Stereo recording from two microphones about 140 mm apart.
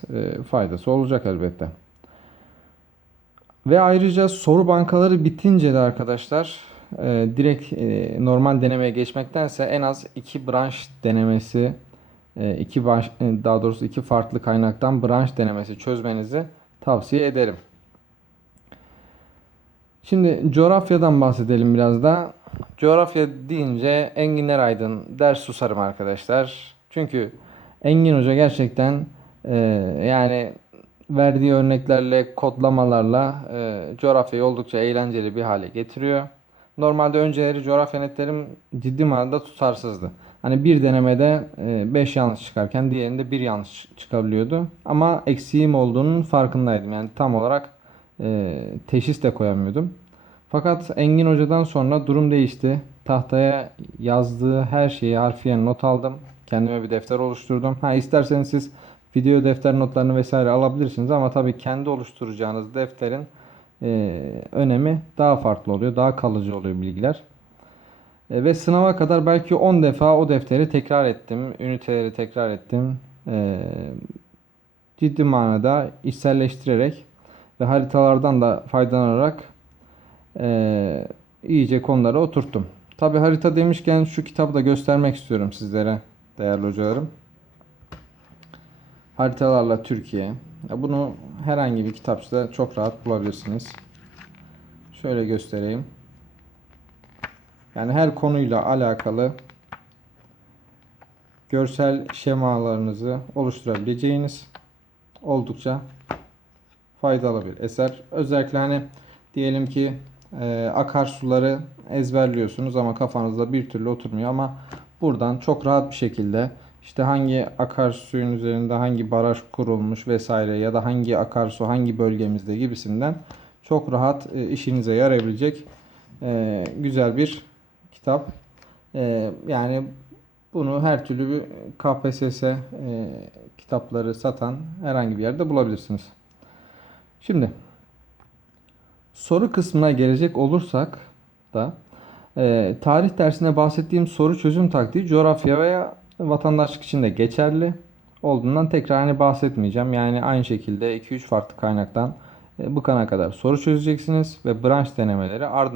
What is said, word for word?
e, faydası olacak elbette. Ve ayrıca soru bankaları bitince de arkadaşlar e, direkt e, normal denemeye geçmektense en az iki branş denemesi, e, iki baş, daha doğrusu iki farklı kaynaktan branş denemesi çözmenizi tavsiye ederim. Şimdi coğrafyadan bahsedelim biraz da. Coğrafya deyince Engin Eraydın der susarım arkadaşlar. Çünkü Engin Hoca gerçekten e, yani verdiği örneklerle, kodlamalarla e, coğrafyayı oldukça eğlenceli bir hale getiriyor. Normalde önceleri coğrafya netlerim ciddi manada tutarsızdı. Hani bir denemede beş yanlış çıkarken diğerinde bir yanlış çıkabiliyordu. Ama eksiğim olduğunun farkındaydım. Yani tam olarak e, teşhis de koyamıyordum. Fakat Engin Hoca'dan sonra durum değişti. Tahtaya yazdığı her şeyi harfiyen not aldım. Kendime bir defter oluşturdum. Ha isterseniz siz video defter notlarını vesaire alabilirsiniz ama tabii kendi oluşturacağınız defterin e, önemi daha farklı oluyor. Daha kalıcı oluyor bilgiler. E, ve sınava kadar belki on defa o defteri tekrar ettim. Üniteleri tekrar ettim. E, ciddi manada içselleştirerek ve haritalardan da faydalanarak e, iyice konuları oturttum. Tabii harita demişken şu kitabı da göstermek istiyorum sizlere değerli hocalarım. Haritalarla Türkiye. Bunu herhangi bir kitapçıda çok rahat bulabilirsiniz. Şöyle göstereyim. Yani her konuyla alakalı görsel şemalarınızı oluşturabileceğiniz oldukça faydalı bir eser. Özellikle hani diyelim ki e, akarsuları ezberliyorsunuz ama kafanızda bir türlü oturmuyor ama buradan çok rahat bir şekilde işte hangi akarsuyun üzerinde hangi baraj kurulmuş vesaire ya da hangi akarsu hangi bölgemizde gibisinden çok rahat e, işinize yarayabilecek e, güzel bir kitap. E, yani bunu her türlü bir K P S S e, kitapları satan herhangi bir yerde bulabilirsiniz. Şimdi soru kısmına gelecek olursak da e, tarih dersinde bahsettiğim soru çözüm taktiği coğrafya veya vatandaşlık için de geçerli olduğundan tekrar hani bahsetmeyeceğim. Yani aynı şekilde iki üç farklı kaynaktan e, bu kana kadar soru çözeceksiniz ve branş denemeleri ardından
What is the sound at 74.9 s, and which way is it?
Speech, 55° right (ahead or behind).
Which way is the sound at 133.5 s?
45° right (ahead or behind).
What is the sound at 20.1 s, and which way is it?
A man's voice, 50° right (ahead or behind).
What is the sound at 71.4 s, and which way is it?
Speech, 45° right (ahead or behind).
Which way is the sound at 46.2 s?
50° right (ahead or behind).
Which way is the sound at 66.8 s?
55° right (ahead or behind).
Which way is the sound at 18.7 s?
55° right (ahead or behind).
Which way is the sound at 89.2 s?
50° right (ahead or behind).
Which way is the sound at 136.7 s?
50° right (ahead or behind).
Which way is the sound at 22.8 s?
50° right (ahead or behind).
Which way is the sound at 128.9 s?
50° right (ahead or behind).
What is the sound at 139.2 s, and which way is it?
Speech, 55° right (ahead or behind).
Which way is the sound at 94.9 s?
45° right (ahead or behind).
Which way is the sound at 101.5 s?
55° right (ahead or behind).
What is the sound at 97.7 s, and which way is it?
Speech, 50° right (ahead or behind).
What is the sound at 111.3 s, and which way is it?
Speech, 50° right (ahead or behind).